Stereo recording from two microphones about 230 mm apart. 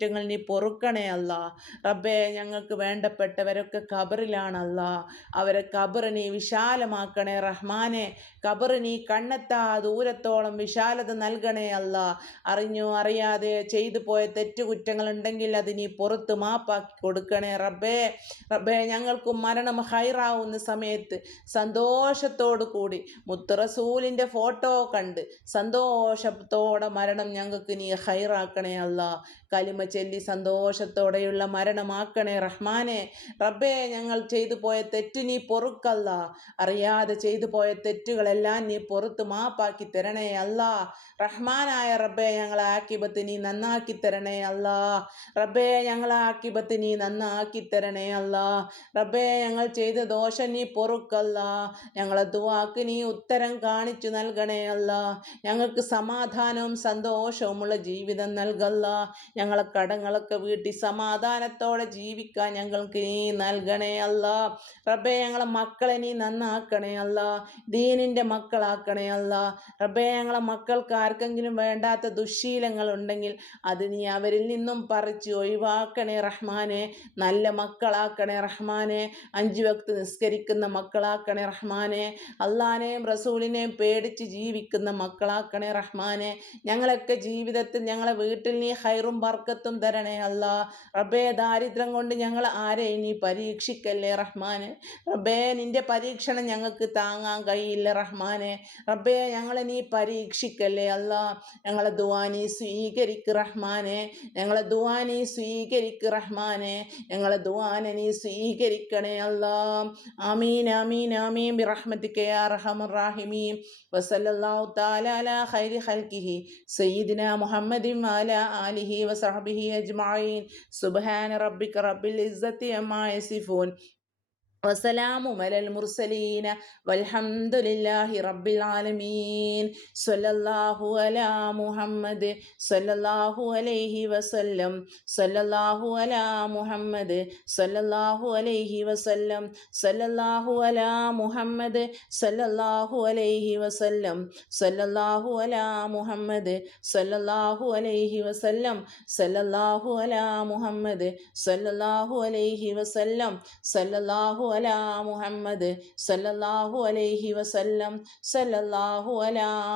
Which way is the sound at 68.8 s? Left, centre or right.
Centre.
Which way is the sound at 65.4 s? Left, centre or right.
Centre.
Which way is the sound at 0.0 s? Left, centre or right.
Centre.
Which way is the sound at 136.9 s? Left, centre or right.
Centre.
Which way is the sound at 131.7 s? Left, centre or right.
Centre.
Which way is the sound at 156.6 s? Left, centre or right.
Centre.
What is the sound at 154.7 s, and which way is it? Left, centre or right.
Speech, right.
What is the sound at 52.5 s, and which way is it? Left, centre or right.
Speech, centre.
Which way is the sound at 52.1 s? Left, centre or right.
Right.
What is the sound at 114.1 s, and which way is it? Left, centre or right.
Speech, centre.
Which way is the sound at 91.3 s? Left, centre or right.
Centre.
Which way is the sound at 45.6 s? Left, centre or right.
Centre.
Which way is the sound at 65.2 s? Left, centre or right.
Right.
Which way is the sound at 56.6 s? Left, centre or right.
Centre.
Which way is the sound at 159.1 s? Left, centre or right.
Centre.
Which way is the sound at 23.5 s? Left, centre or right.
Centre.